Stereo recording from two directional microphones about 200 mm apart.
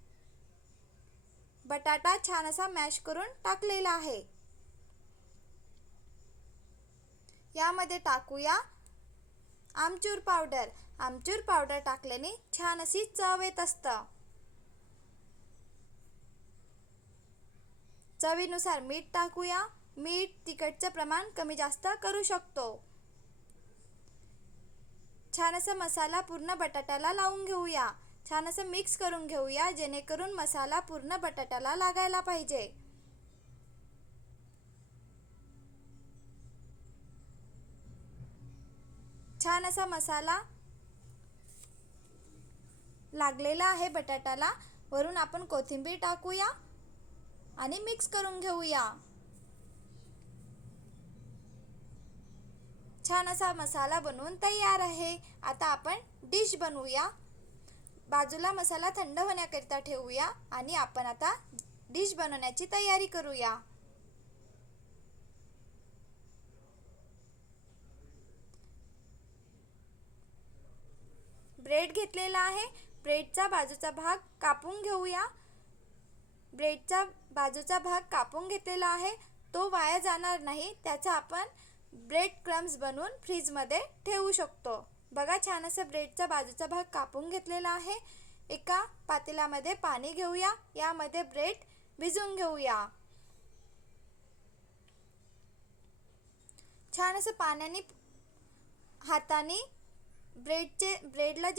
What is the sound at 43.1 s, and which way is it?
A woman's voice, 15° right (ahead or behind).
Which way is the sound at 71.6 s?
10° right (ahead or behind).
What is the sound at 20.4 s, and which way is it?
A woman's voice, 15° right (ahead or behind).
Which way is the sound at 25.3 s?
15° right (ahead or behind).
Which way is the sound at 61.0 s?
15° right (ahead or behind).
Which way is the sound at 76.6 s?
10° right (ahead or behind).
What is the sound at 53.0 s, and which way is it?
A woman's voice, 15° right (ahead or behind).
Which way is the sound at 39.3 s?
15° right (ahead or behind).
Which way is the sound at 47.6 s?
20° right (ahead or behind).